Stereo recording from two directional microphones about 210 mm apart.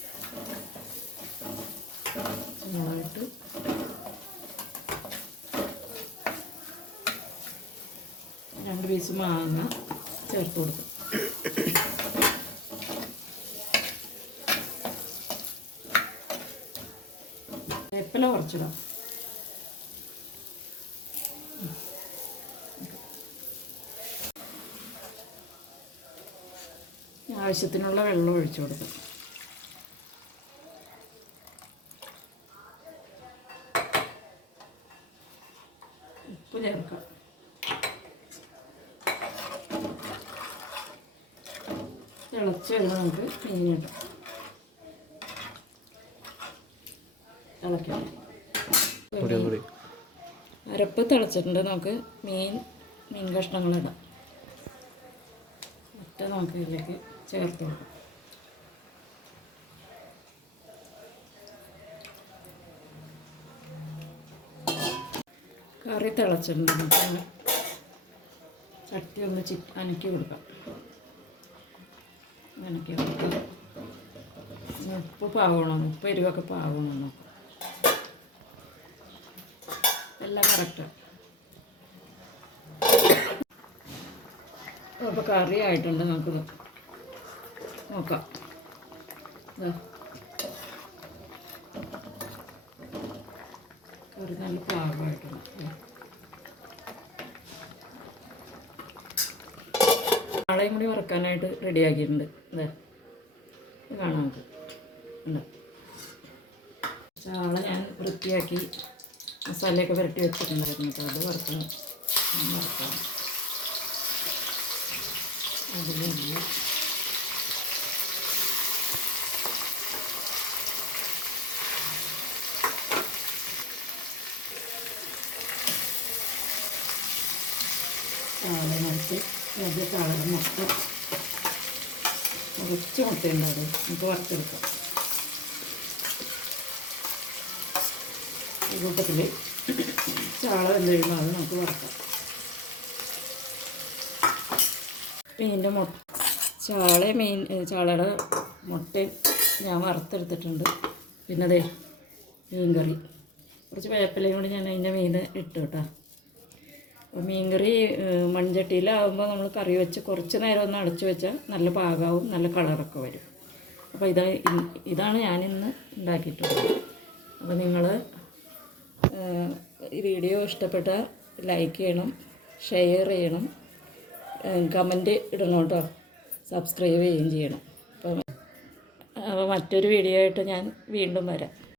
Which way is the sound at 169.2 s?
45° left (ahead or behind).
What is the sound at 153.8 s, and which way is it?
Speech, 60° left (ahead or behind).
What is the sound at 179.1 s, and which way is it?
A woman's voice, 20° left (ahead or behind).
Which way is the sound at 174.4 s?
40° left (ahead or behind).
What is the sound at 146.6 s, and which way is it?
Cutlery, 45° left (ahead or behind).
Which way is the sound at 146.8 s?
40° left (ahead or behind).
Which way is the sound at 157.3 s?
60° left (ahead or behind).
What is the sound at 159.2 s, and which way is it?
Speech, 50° left (ahead or behind).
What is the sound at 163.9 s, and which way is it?
Speech, 60° left (ahead or behind).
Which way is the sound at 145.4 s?
60° left (ahead or behind).